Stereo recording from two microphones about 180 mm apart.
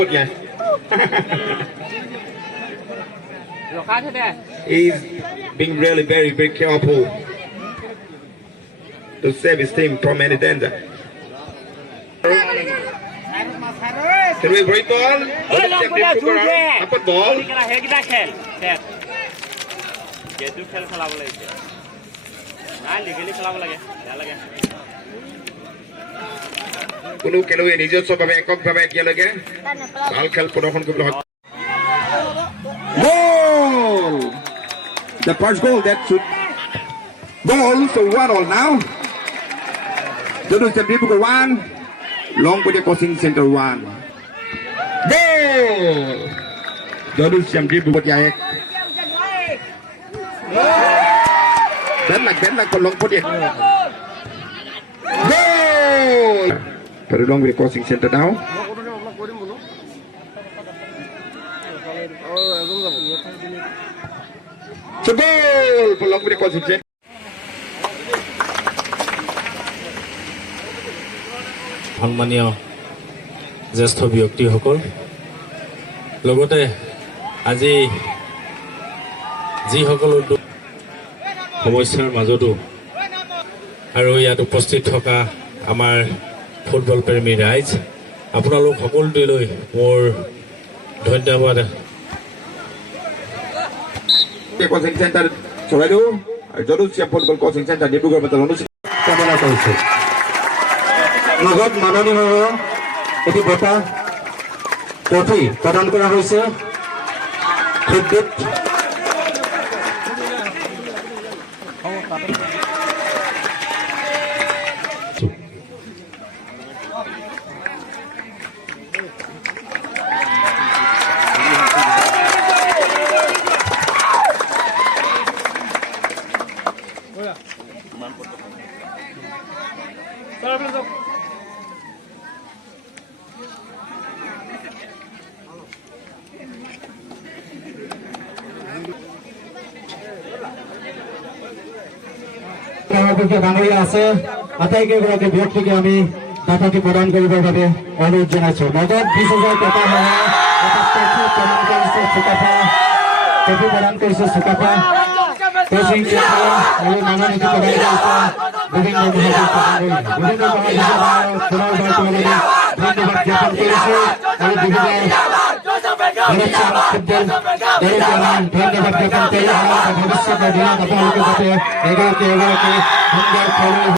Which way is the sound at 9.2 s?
70° right (ahead or behind).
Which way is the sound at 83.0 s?
60° right (ahead or behind).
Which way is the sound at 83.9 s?
65° right (ahead or behind).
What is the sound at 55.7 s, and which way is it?
Music, 25° left (ahead or behind).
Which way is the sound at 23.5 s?
35° right (ahead or behind).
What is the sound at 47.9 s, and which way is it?
Speech, 30° left (ahead or behind).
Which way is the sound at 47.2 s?
40° left (ahead or behind).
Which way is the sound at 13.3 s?
45° right (ahead or behind).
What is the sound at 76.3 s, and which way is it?
Speech, 50° right (ahead or behind).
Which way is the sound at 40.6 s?
35° left (ahead or behind).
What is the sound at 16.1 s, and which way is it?
A man's voice, 60° right (ahead or behind).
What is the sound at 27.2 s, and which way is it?
A man's voice, 60° right (ahead or behind).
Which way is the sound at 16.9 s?
60° right (ahead or behind).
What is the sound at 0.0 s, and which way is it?
A man's voice, 60° right (ahead or behind).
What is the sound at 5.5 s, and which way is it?
A man's voice, 55° right (ahead or behind).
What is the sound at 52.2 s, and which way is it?
Speech, 25° left (ahead or behind).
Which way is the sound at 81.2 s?
55° right (ahead or behind).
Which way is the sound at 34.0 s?
45° left (ahead or behind).